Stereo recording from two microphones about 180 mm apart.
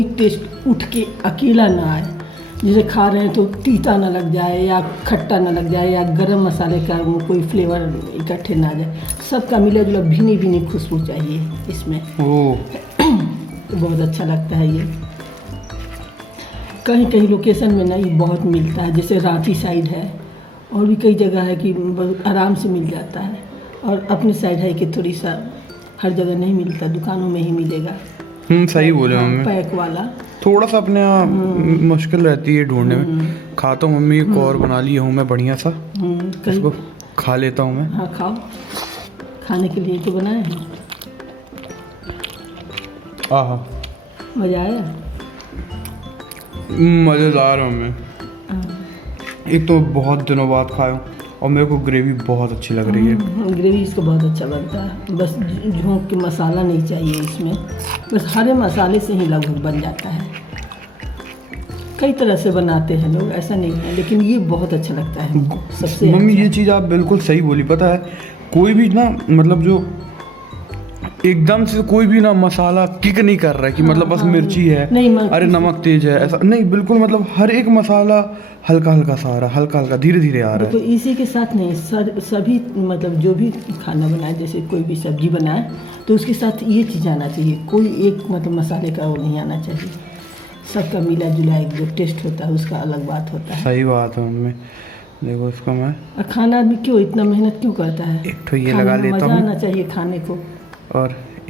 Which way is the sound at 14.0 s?
35° left (ahead or behind).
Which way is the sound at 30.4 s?
50° right (ahead or behind).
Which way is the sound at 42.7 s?
35° right (ahead or behind).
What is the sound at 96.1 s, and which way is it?
A woman's voice, 30° left (ahead or behind).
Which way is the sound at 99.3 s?
30° left (ahead or behind).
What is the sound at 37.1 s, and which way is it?
Speech, 60° right (ahead or behind).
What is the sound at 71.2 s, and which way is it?
A man's voice, 55° right (ahead or behind).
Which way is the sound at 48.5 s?
30° left (ahead or behind).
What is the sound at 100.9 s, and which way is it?
Speech, 55° right (ahead or behind).